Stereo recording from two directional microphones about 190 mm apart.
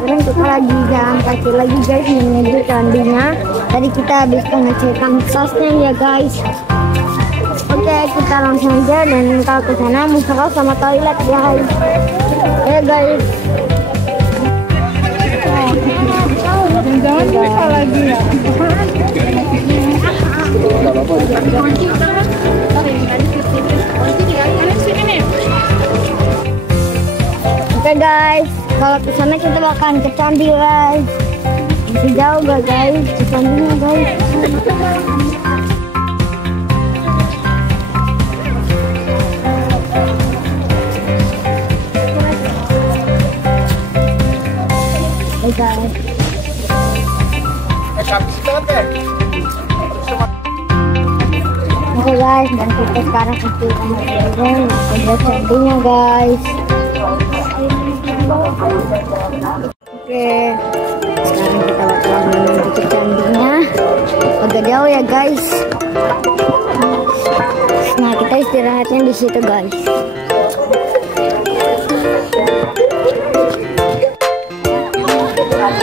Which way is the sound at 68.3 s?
45° right (ahead or behind).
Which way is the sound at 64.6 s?
15° right (ahead or behind).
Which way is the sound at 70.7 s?
Centre (ahead or behind).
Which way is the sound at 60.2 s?
15° right (ahead or behind).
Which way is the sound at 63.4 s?
20° right (ahead or behind).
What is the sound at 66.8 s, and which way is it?
Music, centre (ahead or behind).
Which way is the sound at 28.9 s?
25° right (ahead or behind).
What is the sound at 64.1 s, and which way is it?
Music, centre (ahead or behind).